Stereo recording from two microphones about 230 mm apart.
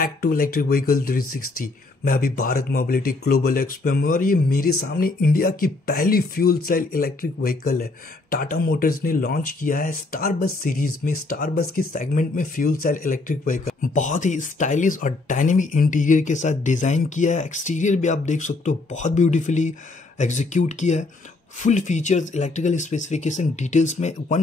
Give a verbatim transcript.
Act to electric vehicle three sixty. मैं अभी Bharat mobility global expo में, और ये मेरे सामने इंडिया की पहली फ्यूल सेल इलेक्ट्रिक व्हीकल है। टाटा मोटर्स ने लॉन्च किया है स्टार बस सीरीज में, स्टार बस के सेगमेंट में फ्यूल सेल इलेक्ट्रिक व्हीकल। बहुत ही स्टाइलिश और डायनेमिक इंटीरियर के साथ डिजाइन किया है। एक्सटीरियर भी आप देख सकते हो, बहुत ब्यूटीफुली एग्जीक्यूट किया है। Full features, electrical specification details में वन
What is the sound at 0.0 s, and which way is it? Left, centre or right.
Speech, left.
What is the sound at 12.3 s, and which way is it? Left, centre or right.
Speech, left.